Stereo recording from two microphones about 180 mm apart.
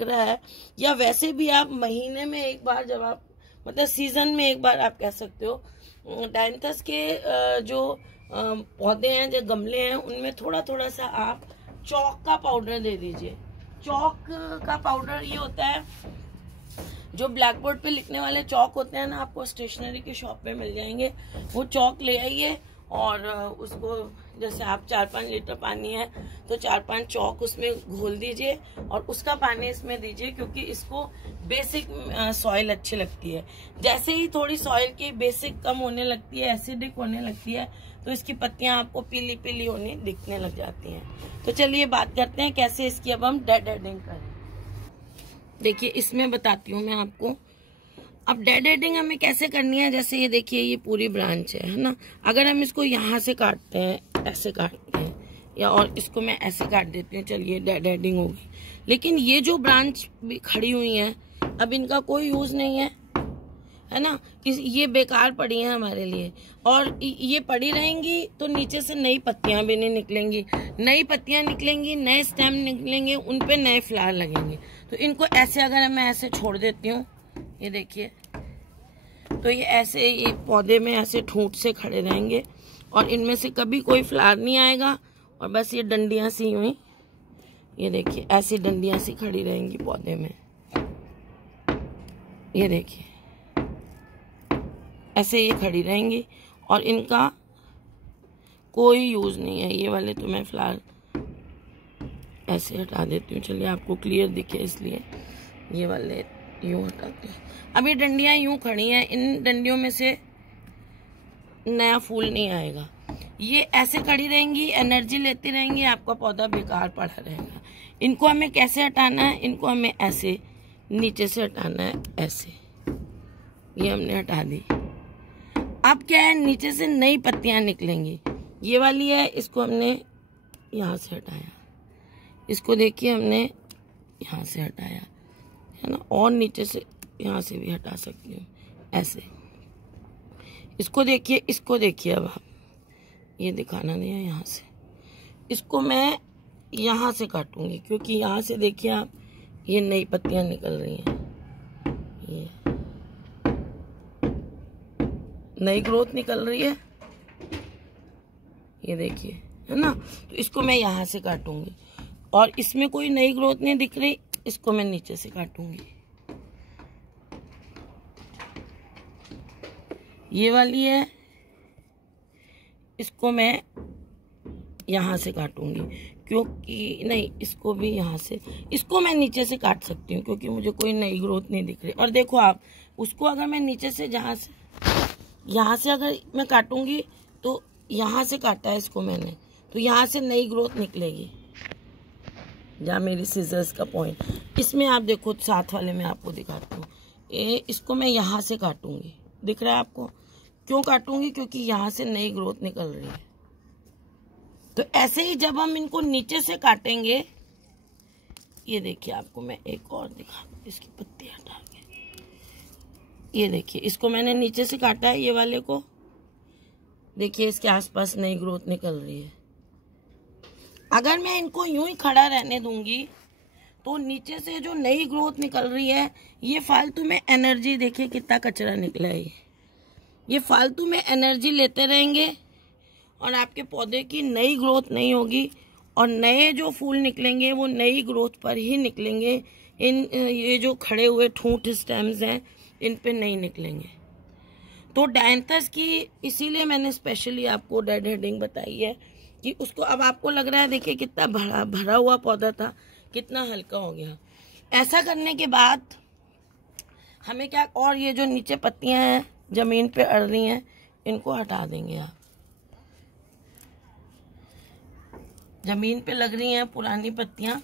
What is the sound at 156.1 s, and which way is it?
Speech, 20° right (ahead or behind).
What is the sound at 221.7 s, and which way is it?
Speech, 35° right (ahead or behind).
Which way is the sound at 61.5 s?
40° right (ahead or behind).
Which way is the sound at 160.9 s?
40° right (ahead or behind).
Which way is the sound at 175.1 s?
40° right (ahead or behind).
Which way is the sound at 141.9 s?
40° right (ahead or behind).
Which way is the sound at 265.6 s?
60° right (ahead or behind).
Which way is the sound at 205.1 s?
40° right (ahead or behind).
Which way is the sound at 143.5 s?
45° right (ahead or behind).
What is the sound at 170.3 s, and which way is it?
Speech, 70° right (ahead or behind).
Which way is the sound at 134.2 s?
50° right (ahead or behind).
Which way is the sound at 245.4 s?
70° right (ahead or behind).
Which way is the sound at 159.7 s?
15° right (ahead or behind).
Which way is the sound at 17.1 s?
25° right (ahead or behind).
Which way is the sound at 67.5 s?
35° right (ahead or behind).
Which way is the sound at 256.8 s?
70° right (ahead or behind).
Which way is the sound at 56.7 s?
60° right (ahead or behind).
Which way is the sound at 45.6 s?
60° right (ahead or behind).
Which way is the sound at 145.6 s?
25° right (ahead or behind).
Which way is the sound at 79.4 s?
65° right (ahead or behind).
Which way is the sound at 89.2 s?
50° right (ahead or behind).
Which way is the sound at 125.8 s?
70° right (ahead or behind).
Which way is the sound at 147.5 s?
35° right (ahead or behind).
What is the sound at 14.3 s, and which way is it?
Speech, 15° right (ahead or behind).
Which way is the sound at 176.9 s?
45° right (ahead or behind).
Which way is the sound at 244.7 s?
75° right (ahead or behind).